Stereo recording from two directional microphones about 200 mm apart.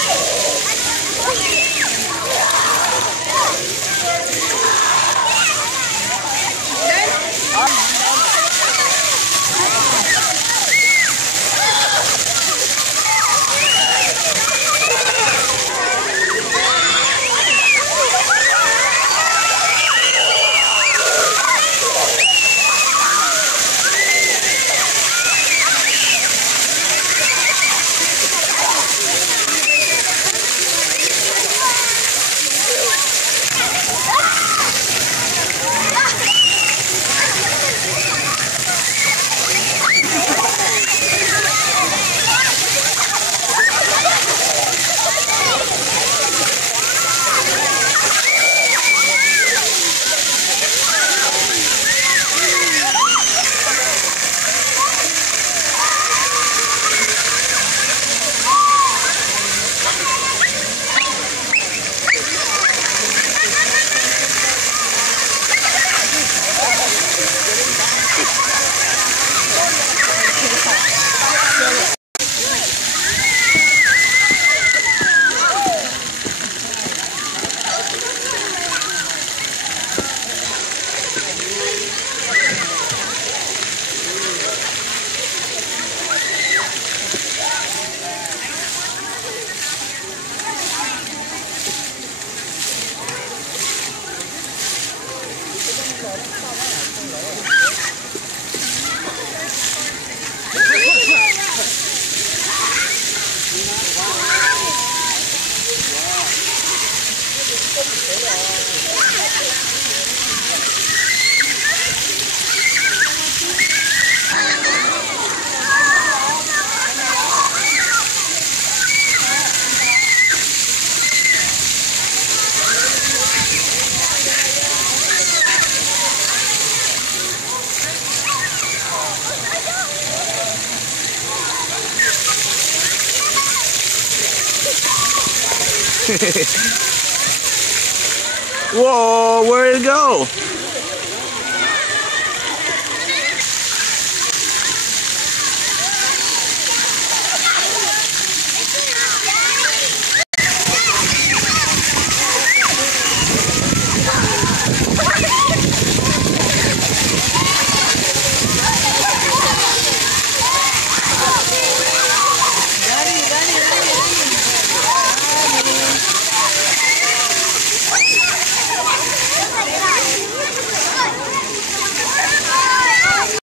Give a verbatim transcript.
Whoa, where'd it go?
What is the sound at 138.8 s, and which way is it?
Speech, 5° right (ahead or behind).